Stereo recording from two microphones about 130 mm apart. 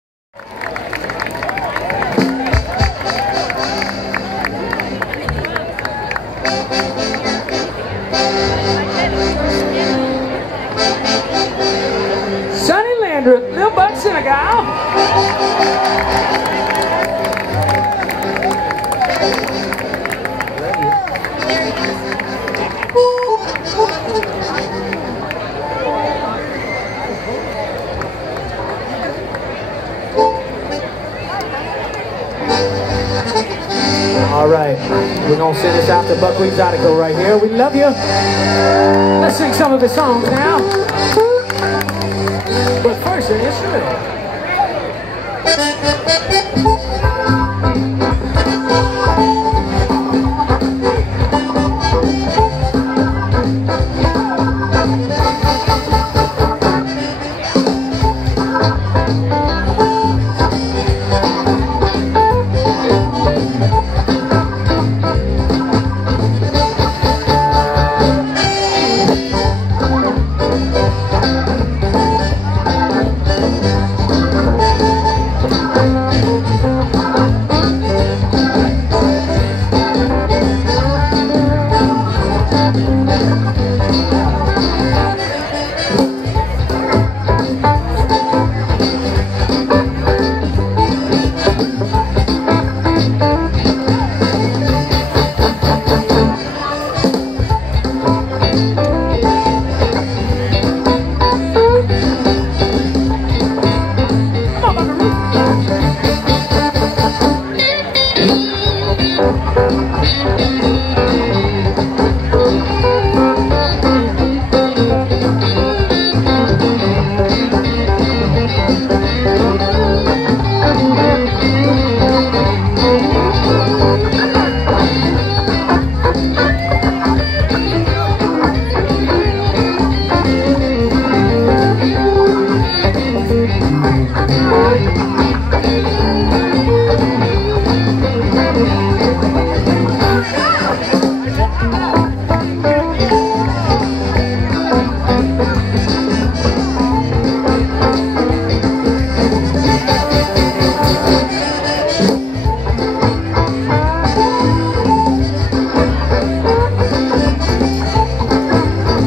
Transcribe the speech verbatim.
Sonny Landreth, Little Bud Senegal. All right, we're gonna send this out to Buckwheat Zydeco right here. We love you. Let's sing some of his songs now. But first, an instrumental.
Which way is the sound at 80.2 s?
15° right (ahead or behind).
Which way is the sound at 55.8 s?
10° right (ahead or behind).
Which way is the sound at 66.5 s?
10° right (ahead or behind).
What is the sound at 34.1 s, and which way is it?
Music, 10° right (ahead or behind).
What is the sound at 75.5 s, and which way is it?
Music, 35° right (ahead or behind).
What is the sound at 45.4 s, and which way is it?
Music, 10° right (ahead or behind).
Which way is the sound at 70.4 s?
15° right (ahead or behind).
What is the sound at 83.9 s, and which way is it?
Music, 15° right (ahead or behind).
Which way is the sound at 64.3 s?
15° right (ahead or behind).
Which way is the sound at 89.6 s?
15° right (ahead or behind).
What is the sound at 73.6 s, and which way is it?
Music, 40° right (ahead or behind).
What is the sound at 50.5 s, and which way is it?
Music, 10° right (ahead or behind).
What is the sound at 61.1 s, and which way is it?
Music, 10° right (ahead or behind).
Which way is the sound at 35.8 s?
10° right (ahead or behind).